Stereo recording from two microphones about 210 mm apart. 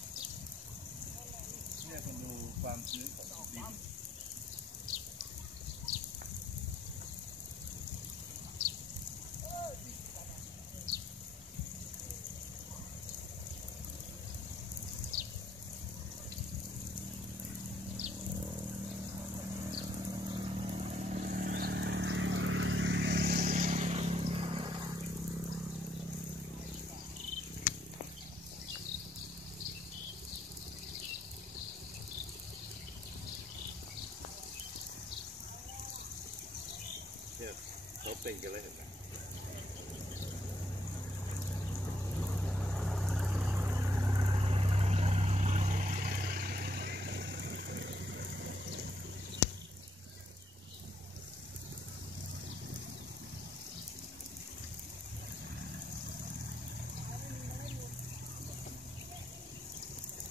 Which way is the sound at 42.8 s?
Centre (ahead or behind).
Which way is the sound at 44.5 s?
30° right (ahead or behind).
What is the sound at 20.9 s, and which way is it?
Vehicle, 35° right (ahead or behind).